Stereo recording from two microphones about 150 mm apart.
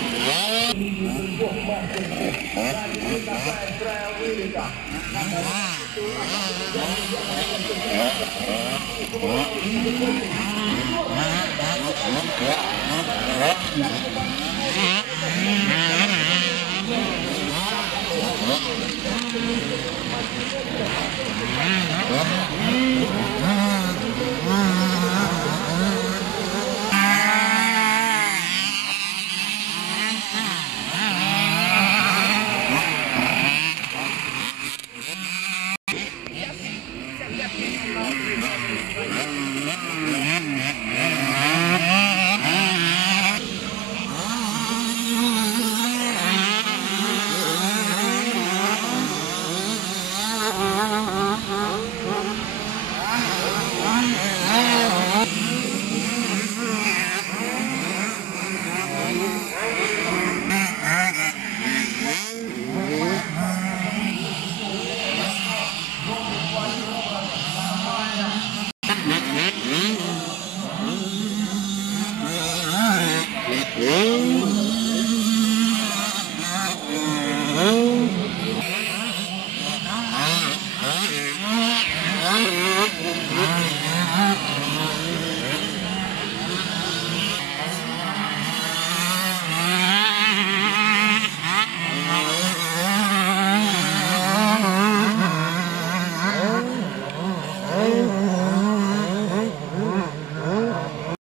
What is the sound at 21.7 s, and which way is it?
Vehicle, 90° left.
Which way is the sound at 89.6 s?
85° left.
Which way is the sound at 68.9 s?
90° left.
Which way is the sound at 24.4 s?
30° left (ahead or behind).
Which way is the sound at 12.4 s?
10° right (ahead or behind).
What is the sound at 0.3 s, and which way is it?
Vehicle, 60° right (ahead or behind).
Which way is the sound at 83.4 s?
55° right (ahead or behind).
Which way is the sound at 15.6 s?
65° left (ahead or behind).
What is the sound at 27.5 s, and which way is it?
Chainsaw, 70° left (ahead or behind).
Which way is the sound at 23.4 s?
25° left (ahead or behind).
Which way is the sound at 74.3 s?
5° left (ahead or behind).